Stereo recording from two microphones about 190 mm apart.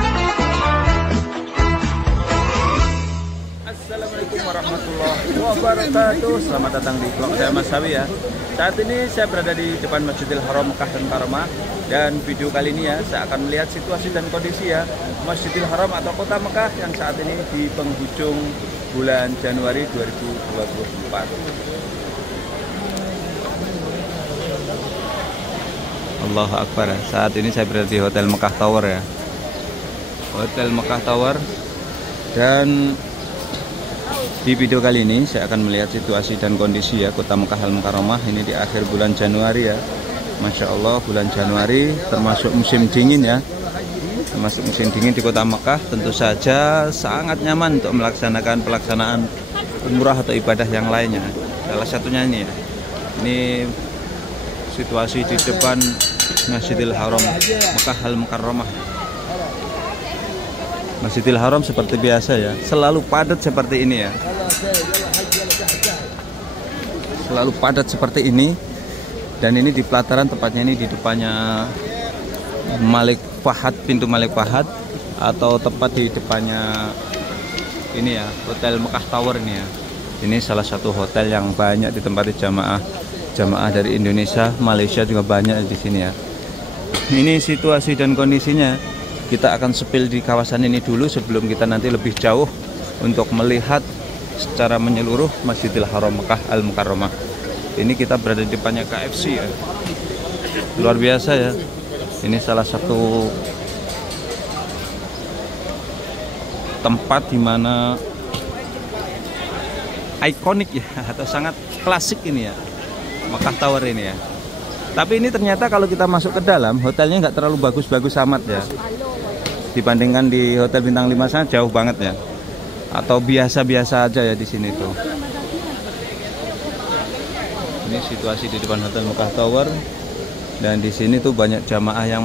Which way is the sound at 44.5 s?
20° right (ahead or behind).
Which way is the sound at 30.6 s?
Centre (ahead or behind).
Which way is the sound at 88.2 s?
15° left (ahead or behind).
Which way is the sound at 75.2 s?
35° right (ahead or behind).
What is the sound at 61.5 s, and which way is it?
Speech, 20° left (ahead or behind).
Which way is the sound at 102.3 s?
10° right (ahead or behind).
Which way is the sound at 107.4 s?
25° right (ahead or behind).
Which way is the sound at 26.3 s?
Centre (ahead or behind).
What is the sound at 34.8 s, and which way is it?
Speech, 20° right (ahead or behind).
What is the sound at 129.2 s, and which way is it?
Speech, 30° left (ahead or behind).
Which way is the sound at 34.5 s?
10° right (ahead or behind).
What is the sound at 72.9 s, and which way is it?
A man's voice, 25° right (ahead or behind).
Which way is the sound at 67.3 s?
20° right (ahead or behind).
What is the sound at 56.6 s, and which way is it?
Speech, centre (ahead or behind).